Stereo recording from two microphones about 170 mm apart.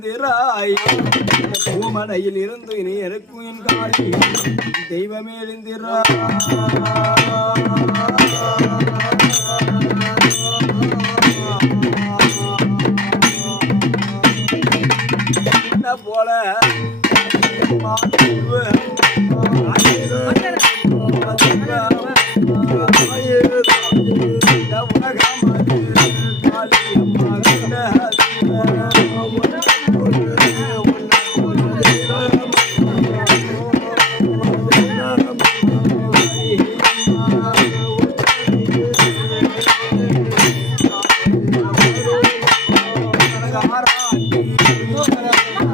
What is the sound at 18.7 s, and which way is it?
Music, 50° left (ahead or behind).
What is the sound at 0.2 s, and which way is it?
Music, 20° left (ahead or behind).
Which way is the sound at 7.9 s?
60° left (ahead or behind).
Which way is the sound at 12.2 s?
45° left (ahead or behind).